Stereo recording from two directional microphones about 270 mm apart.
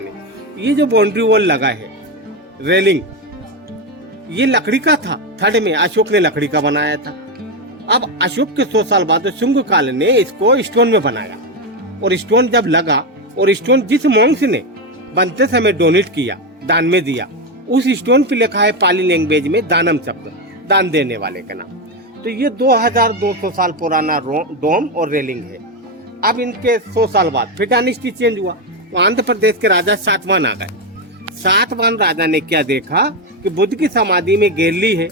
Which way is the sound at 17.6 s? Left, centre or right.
Right.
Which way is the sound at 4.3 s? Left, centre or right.
Right.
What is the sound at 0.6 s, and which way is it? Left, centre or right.
Speech, right.